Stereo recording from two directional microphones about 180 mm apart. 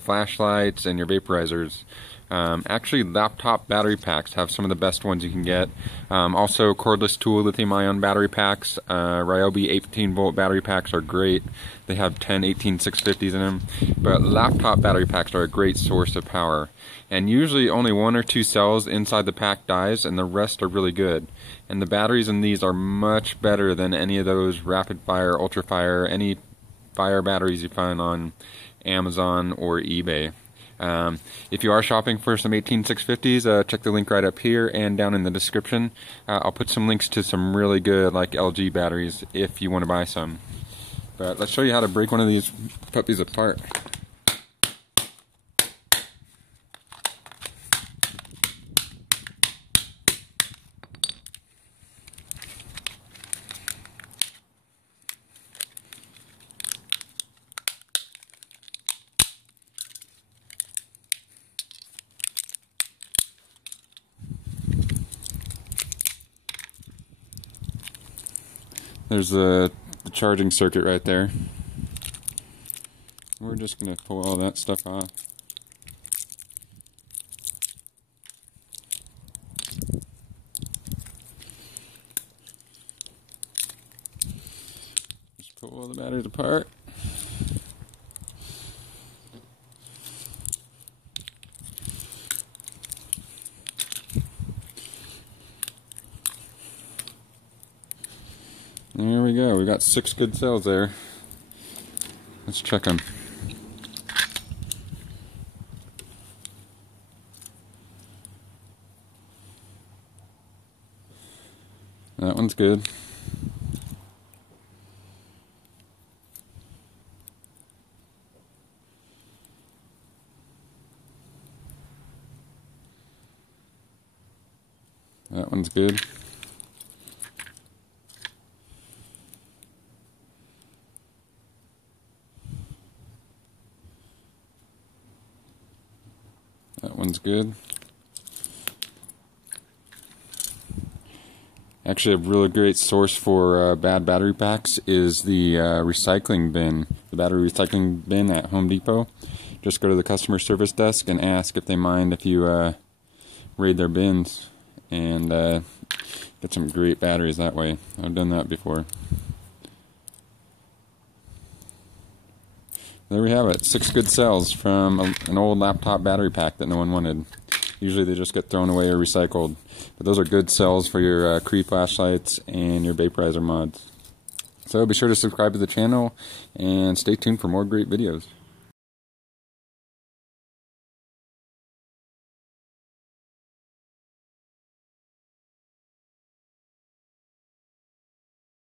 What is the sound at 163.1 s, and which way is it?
Speech, 40° left (ahead or behind).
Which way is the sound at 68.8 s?
35° left (ahead or behind).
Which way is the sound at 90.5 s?
20° left (ahead or behind).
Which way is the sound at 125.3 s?
35° left (ahead or behind).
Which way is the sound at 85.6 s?
35° left (ahead or behind).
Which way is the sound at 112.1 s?
30° left (ahead or behind).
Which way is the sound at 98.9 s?
45° left (ahead or behind).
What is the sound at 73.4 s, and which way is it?
Speech, 40° left (ahead or behind).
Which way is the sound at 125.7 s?
45° left (ahead or behind).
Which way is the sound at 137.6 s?
10° left (ahead or behind).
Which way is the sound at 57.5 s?
50° left (ahead or behind).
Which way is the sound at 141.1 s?
40° left (ahead or behind).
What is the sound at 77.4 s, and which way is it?
Crushing, 10° left (ahead or behind).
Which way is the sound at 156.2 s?
45° left (ahead or behind).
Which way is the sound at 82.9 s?
10° left (ahead or behind).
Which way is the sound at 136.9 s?
40° left (ahead or behind).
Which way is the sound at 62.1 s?
10° left (ahead or behind).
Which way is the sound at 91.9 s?
35° left (ahead or behind).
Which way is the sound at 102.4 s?
25° left (ahead or behind).